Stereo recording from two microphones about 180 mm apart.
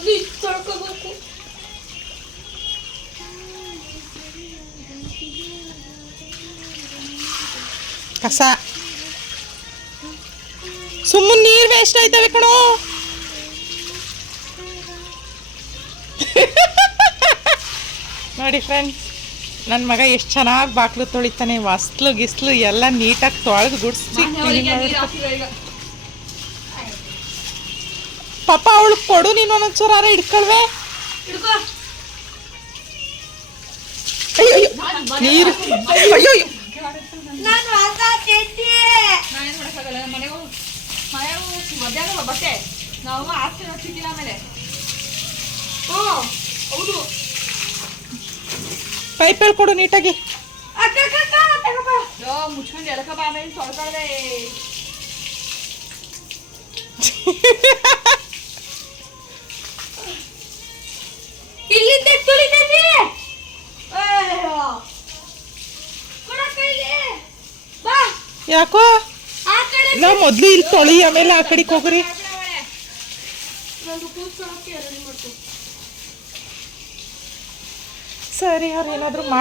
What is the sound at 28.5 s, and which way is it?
Speech, 20° right (ahead or behind).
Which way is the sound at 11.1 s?
30° right (ahead or behind).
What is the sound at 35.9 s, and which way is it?
Speech, 15° right (ahead or behind).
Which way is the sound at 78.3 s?
5° right (ahead or behind).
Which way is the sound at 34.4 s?
25° right (ahead or behind).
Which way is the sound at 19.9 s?
15° right (ahead or behind).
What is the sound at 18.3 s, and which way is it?
Speech, 15° right (ahead or behind).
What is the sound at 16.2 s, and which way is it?
Snicker, 30° right (ahead or behind).